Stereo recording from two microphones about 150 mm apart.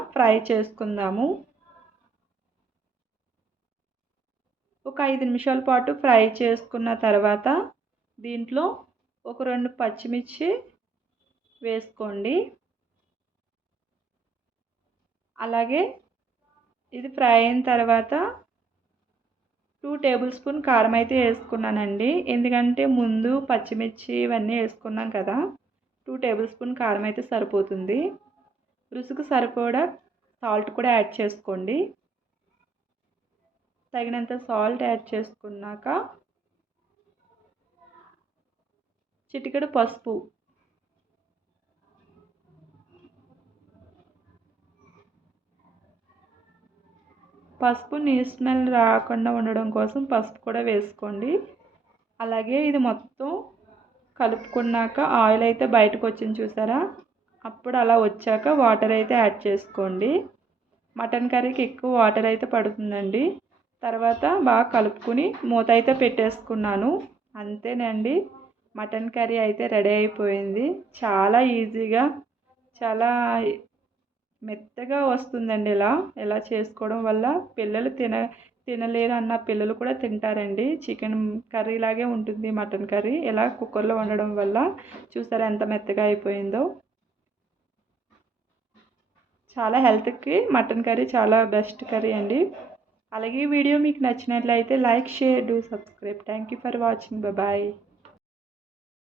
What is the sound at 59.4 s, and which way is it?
Speech, 15° right (ahead or behind).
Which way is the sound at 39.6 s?
10° right (ahead or behind).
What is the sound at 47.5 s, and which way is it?
A woman's voice, 15° right (ahead or behind).